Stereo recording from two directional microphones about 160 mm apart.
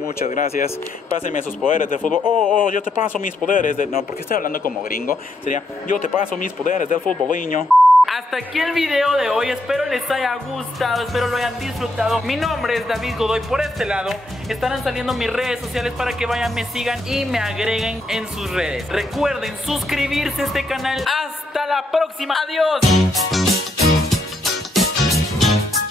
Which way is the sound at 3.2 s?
60° left (ahead or behind).